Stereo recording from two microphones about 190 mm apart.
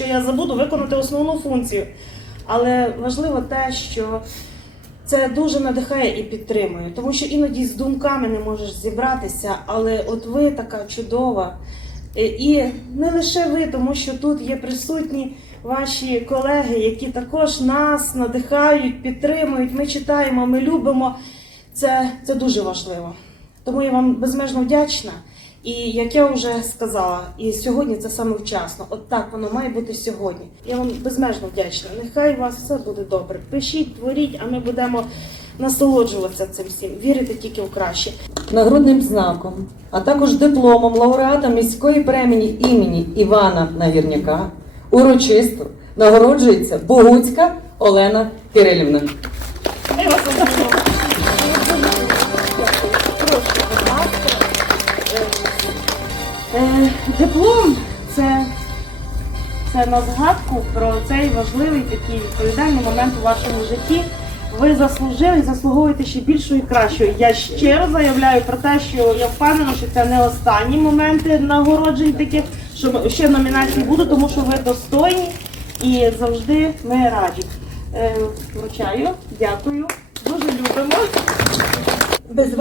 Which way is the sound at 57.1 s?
25° left (ahead or behind).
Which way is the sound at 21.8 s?
25° left (ahead or behind).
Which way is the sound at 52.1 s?
65° left (ahead or behind).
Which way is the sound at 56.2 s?
25° left (ahead or behind).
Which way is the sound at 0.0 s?
25° left (ahead or behind).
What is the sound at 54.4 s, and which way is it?
Music, 65° left (ahead or behind).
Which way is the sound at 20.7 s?
25° left (ahead or behind).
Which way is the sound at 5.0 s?
25° left (ahead or behind).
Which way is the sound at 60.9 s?
25° left (ahead or behind).